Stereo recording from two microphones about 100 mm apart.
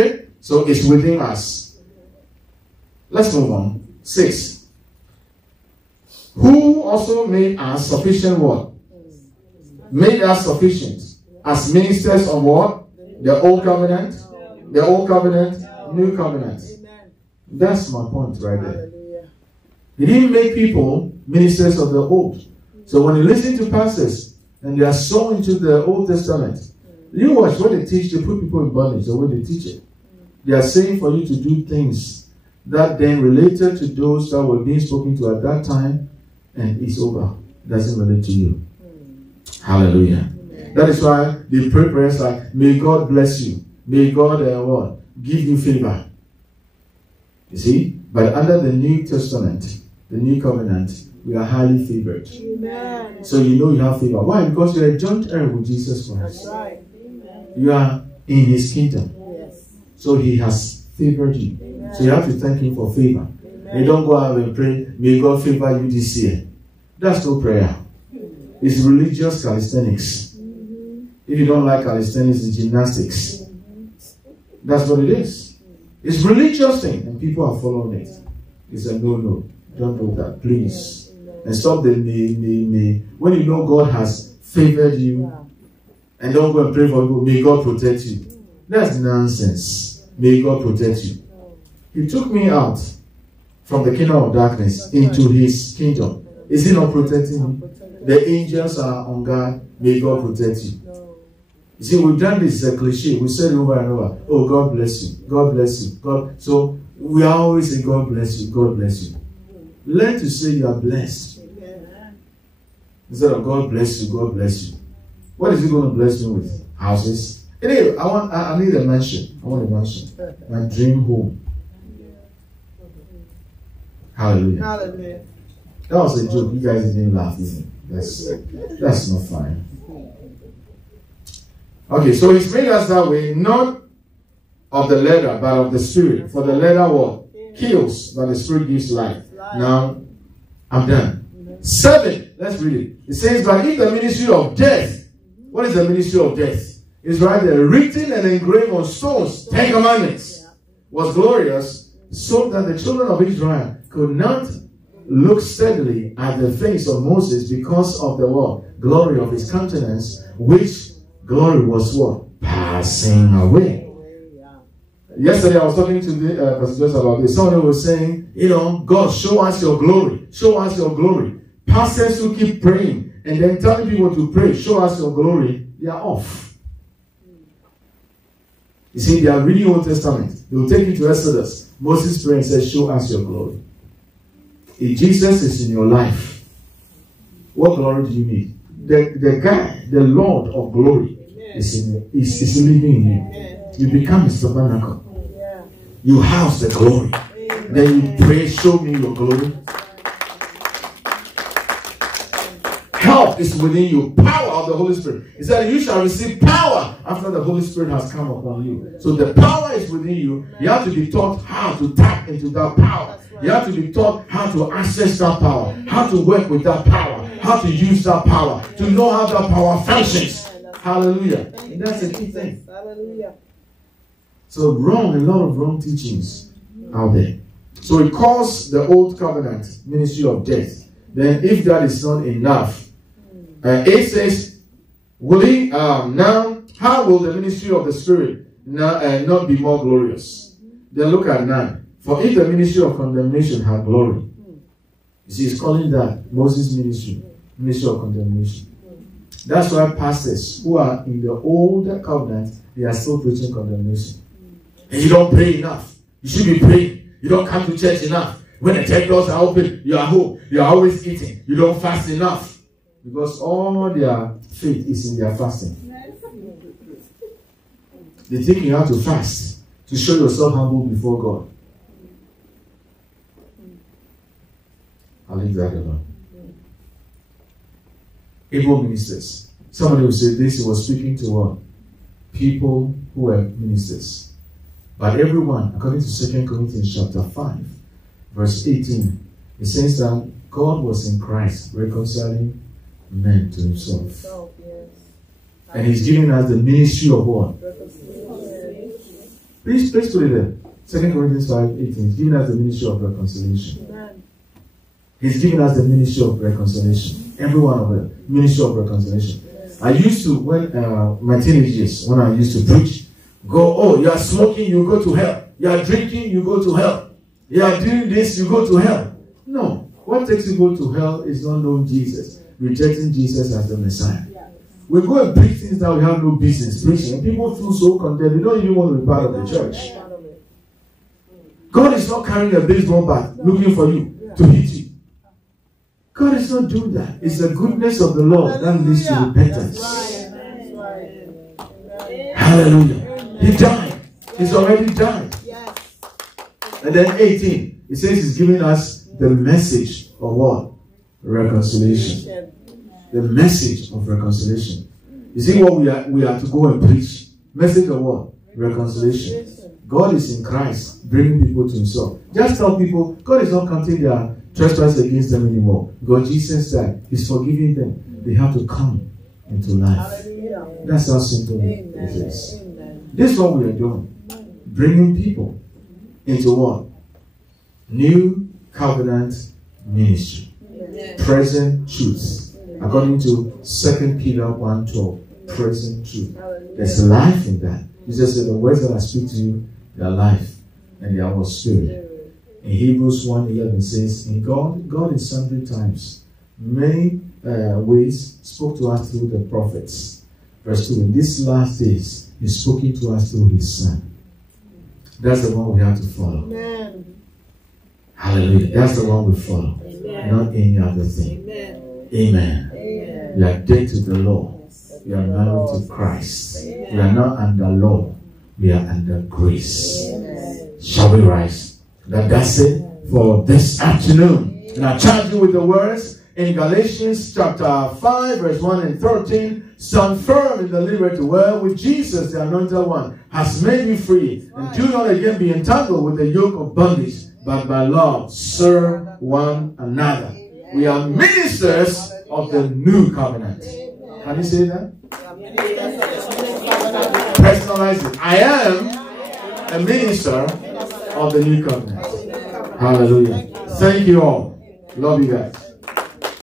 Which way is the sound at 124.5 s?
10° left (ahead or behind).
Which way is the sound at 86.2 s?
Centre (ahead or behind).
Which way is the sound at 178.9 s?
Centre (ahead or behind).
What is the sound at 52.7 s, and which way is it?
Speech, 15° left (ahead or behind).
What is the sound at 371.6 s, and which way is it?
Speech, 20° left (ahead or behind).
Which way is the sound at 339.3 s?
5° left (ahead or behind).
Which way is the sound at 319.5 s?
10° left (ahead or behind).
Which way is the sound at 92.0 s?
Centre (ahead or behind).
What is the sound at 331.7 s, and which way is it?
A man's voice, 5° left (ahead or behind).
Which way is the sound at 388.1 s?
5° left (ahead or behind).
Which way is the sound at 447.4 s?
10° left (ahead or behind).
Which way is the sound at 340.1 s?
10° left (ahead or behind).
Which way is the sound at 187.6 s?
Centre (ahead or behind).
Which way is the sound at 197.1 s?
20° left (ahead or behind).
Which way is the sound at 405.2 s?
5° left (ahead or behind).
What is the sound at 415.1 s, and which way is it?
Speech, 5° left (ahead or behind).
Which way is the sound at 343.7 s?
5° left (ahead or behind).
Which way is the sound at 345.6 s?
5° left (ahead or behind).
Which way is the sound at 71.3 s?
Centre (ahead or behind).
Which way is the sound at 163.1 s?
10° left (ahead or behind).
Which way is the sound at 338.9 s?
25° left (ahead or behind).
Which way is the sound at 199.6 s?
20° left (ahead or behind).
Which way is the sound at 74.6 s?
5° left (ahead or behind).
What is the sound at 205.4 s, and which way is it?
Speech, 5° left (ahead or behind).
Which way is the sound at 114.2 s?
5° left (ahead or behind).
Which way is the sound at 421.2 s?
10° left (ahead or behind).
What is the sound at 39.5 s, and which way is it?
A man's voice, 5° left (ahead or behind).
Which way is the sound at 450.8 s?
10° left (ahead or behind).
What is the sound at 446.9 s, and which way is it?
Music, 25° left (ahead or behind).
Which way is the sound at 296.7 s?
Centre (ahead or behind).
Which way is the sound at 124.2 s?
Centre (ahead or behind).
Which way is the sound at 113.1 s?
5° left (ahead or behind).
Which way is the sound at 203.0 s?
Centre (ahead or behind).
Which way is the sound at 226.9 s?
5° left (ahead or behind).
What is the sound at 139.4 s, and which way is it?
Speech, 15° left (ahead or behind).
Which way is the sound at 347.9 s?
5° left (ahead or behind).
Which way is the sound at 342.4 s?
5° left (ahead or behind).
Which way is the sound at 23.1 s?
5° left (ahead or behind).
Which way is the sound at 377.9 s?
Centre (ahead or behind).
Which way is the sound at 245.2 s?
5° left (ahead or behind).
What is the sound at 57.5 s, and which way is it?
A man's voice, centre (ahead or behind).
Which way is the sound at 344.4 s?
5° left (ahead or behind).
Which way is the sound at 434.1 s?
Centre (ahead or behind).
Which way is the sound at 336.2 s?
10° left (ahead or behind).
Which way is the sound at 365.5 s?
Centre (ahead or behind).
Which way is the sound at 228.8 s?
Centre (ahead or behind).